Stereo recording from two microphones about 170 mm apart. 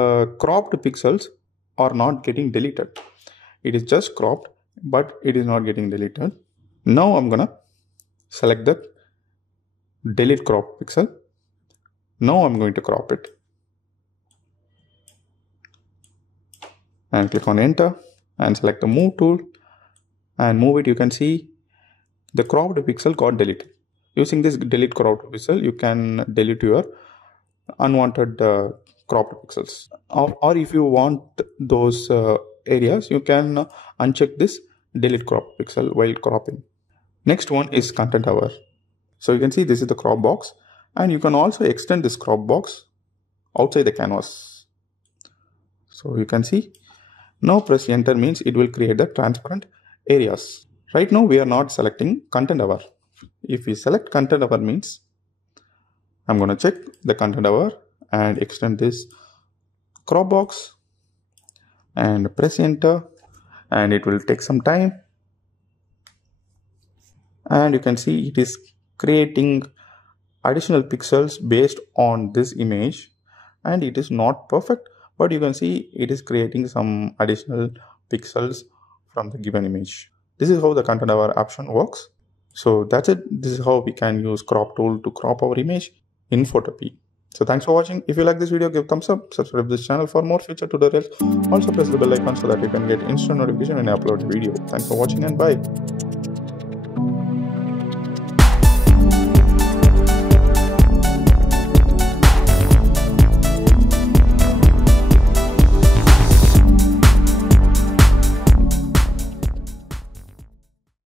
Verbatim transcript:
uh, cropped pixels are not getting deleted. It is just cropped, but it is not getting deleted. Now I'm gonna select the delete crop pixel. Now I'm going to crop it and click on enter and select the move tool and move it. You can see the cropped pixel got deleted. Using this delete cropped pixel, you can delete your unwanted uh, cropped pixels. Or, or if you want those uh, areas, you can uh, uncheck this delete cropped pixel while cropping. Next one is content hover. So you can see this is the crop box, and you can also extend this crop box outside the canvas. So you can see now press enter means it will create the transparent areas. Right now we are not selecting content hover. If we select content hover means I'm going to check the content hover and extend this crop box and press enter, and it will take some time, and you can see it is creating additional pixels based on this image, and it is not perfect, but you can see it is creating some additional pixels from the given image. This is how the content hover option works. So that's it. This is how we can use crop tool to crop our image in Photopea. So thanks for watching. If you like this video, give thumbs up, subscribe to this channel for more future tutorials. Also press the bell icon so that you can get instant notification when I upload a video. Thanks for watching and bye.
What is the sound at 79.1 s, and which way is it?
Speech, 30° left (ahead or behind).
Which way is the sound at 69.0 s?
25° left (ahead or behind).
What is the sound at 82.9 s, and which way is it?
Speech, 20° left (ahead or behind).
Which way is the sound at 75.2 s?
40° left (ahead or behind).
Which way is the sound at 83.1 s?
40° left (ahead or behind).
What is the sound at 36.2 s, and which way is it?
Speech, 30° left (ahead or behind).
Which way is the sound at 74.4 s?
20° left (ahead or behind).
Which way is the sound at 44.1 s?
50° left (ahead or behind).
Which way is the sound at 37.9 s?
25° left (ahead or behind).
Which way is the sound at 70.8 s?
20° left (ahead or behind).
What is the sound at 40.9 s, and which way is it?
Speech, 40° left (ahead or behind).